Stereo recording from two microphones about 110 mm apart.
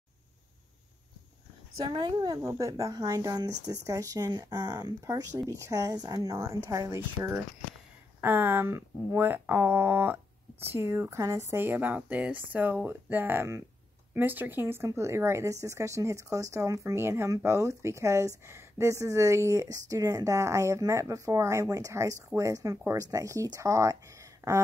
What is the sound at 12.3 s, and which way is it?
Speech, 15° right (ahead or behind).